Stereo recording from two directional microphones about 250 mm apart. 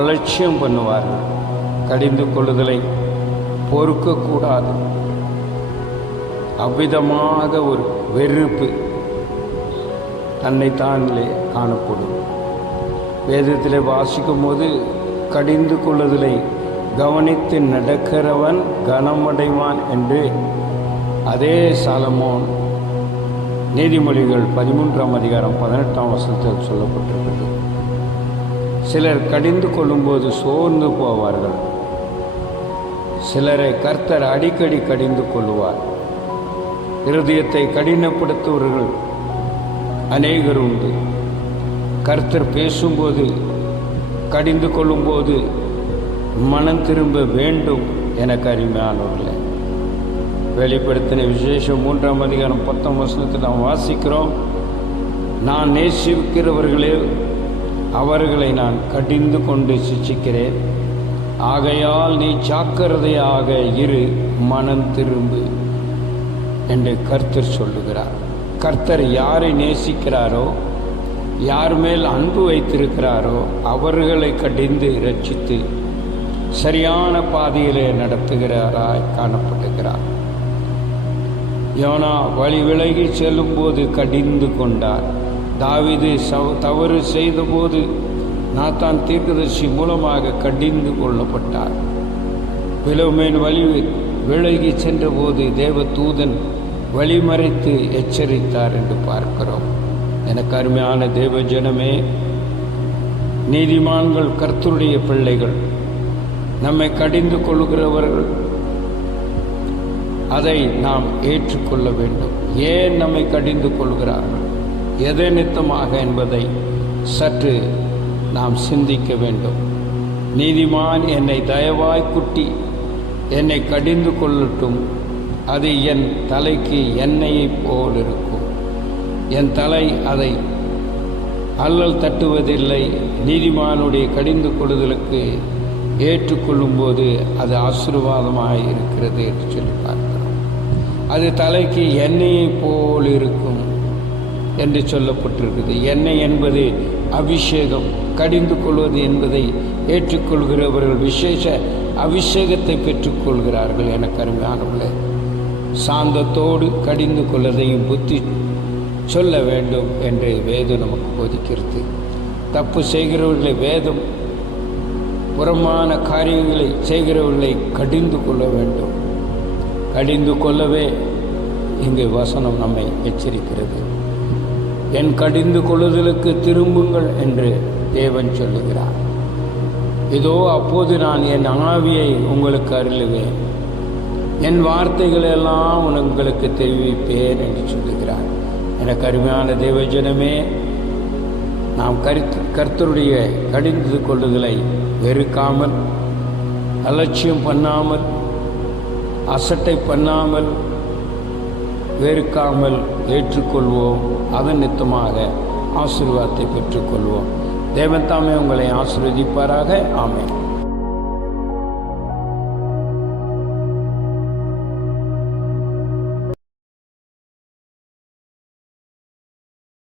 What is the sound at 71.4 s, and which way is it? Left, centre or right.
A man's voice, right.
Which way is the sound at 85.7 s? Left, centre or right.
Right.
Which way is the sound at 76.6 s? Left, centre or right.
Right.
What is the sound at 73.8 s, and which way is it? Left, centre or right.
A man's voice, right.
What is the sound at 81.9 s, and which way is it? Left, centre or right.
A man's voice, right.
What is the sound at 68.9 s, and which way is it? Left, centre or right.
A man's voice, right.